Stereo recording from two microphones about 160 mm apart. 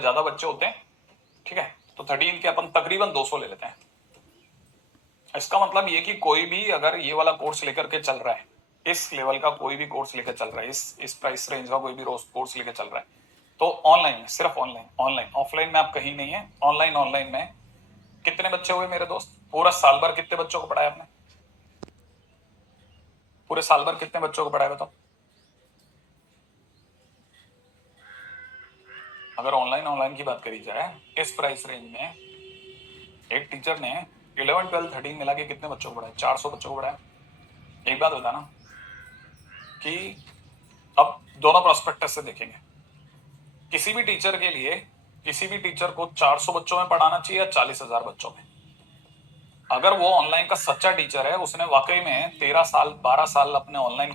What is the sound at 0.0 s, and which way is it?
A man's voice, 40° left (ahead or behind).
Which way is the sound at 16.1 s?
20° right (ahead or behind).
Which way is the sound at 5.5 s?
40° left (ahead or behind).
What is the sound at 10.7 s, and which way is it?
Speech, 20° right (ahead or behind).